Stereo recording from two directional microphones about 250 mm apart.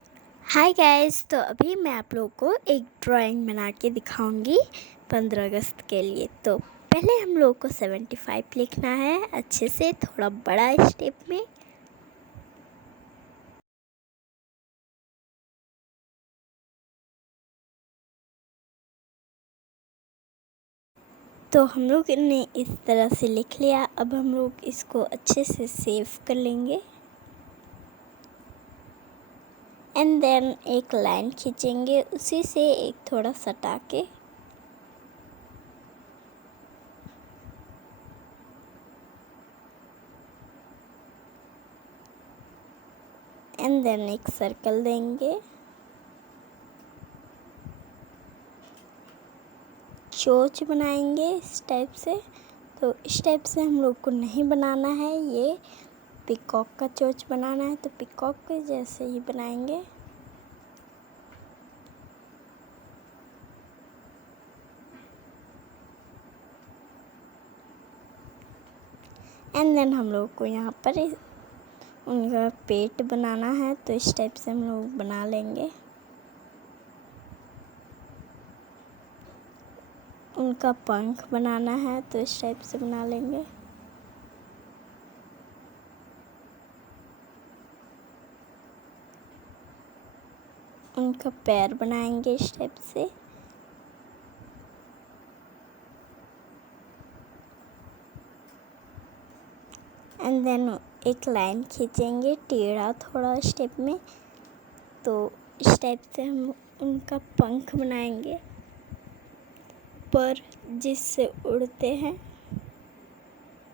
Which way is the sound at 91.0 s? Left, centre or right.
Right.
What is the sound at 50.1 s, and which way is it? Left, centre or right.
Speech, right.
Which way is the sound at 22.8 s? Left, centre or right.
Right.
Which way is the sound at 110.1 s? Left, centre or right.
Right.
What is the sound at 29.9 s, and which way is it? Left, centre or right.
A woman's voice, right.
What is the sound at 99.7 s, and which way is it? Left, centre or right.
A woman's voice, right.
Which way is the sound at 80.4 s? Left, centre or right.
Right.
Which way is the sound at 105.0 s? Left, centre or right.
Right.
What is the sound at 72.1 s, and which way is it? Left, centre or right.
A woman's voice, right.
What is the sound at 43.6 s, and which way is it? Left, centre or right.
A woman's voice, right.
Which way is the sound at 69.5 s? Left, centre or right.
Right.